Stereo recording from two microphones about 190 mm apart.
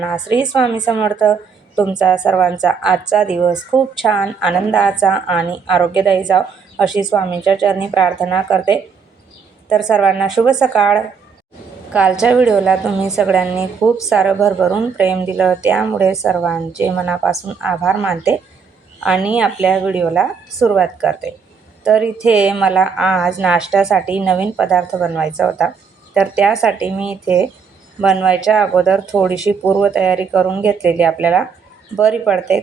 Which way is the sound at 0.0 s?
Centre (ahead or behind).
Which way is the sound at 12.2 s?
5° right (ahead or behind).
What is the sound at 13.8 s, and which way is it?
A woman's voice, 15° left (ahead or behind).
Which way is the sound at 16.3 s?
Centre (ahead or behind).